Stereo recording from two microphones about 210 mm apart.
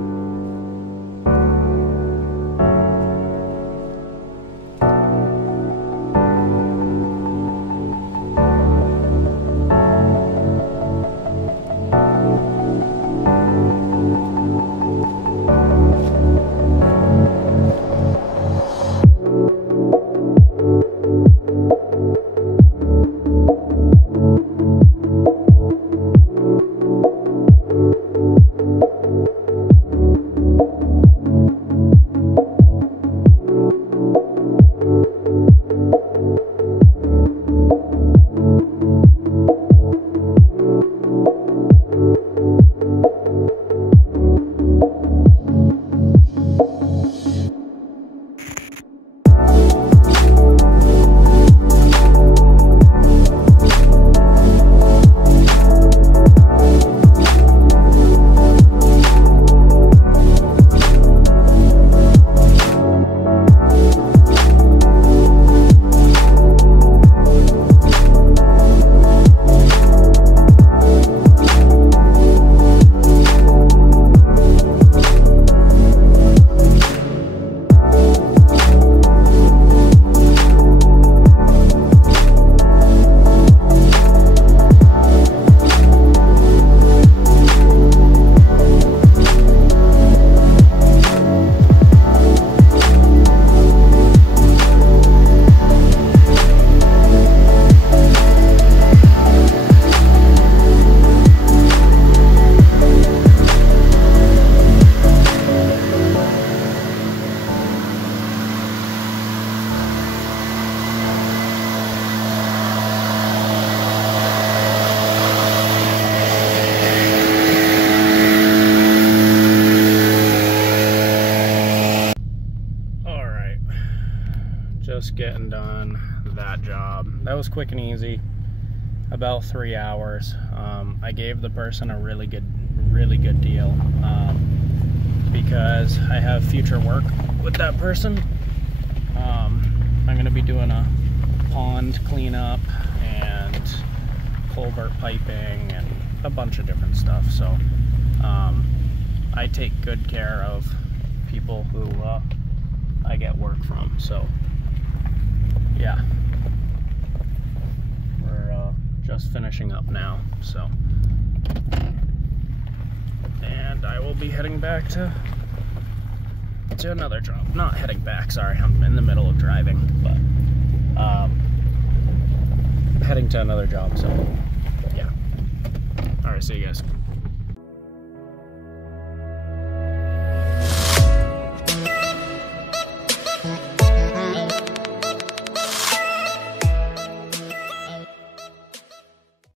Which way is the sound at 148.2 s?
5° right (ahead or behind).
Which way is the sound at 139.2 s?
5° right (ahead or behind).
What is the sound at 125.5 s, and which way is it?
Speech, 20° left (ahead or behind).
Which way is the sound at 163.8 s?
10° right (ahead or behind).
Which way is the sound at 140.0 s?
5° right (ahead or behind).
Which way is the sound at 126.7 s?
15° right (ahead or behind).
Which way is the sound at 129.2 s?
5° right (ahead or behind).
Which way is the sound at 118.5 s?
65° right (ahead or behind).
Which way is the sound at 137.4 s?
15° right (ahead or behind).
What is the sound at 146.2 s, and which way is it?
Speech, 10° right (ahead or behind).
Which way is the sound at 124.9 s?
Centre (ahead or behind).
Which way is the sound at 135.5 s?
5° right (ahead or behind).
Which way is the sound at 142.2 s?
5° right (ahead or behind).